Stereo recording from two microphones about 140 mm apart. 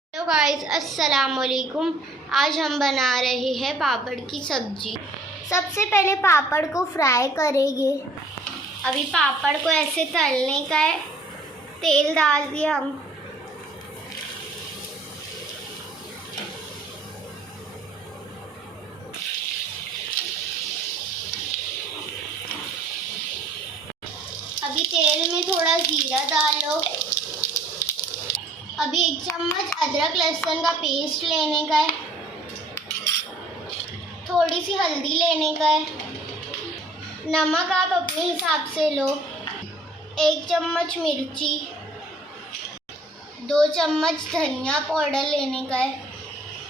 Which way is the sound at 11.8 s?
5° left (ahead or behind).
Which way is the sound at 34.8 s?
5° left (ahead or behind).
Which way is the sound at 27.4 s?
25° left (ahead or behind).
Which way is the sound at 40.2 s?
5° left (ahead or behind).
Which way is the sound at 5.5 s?
20° left (ahead or behind).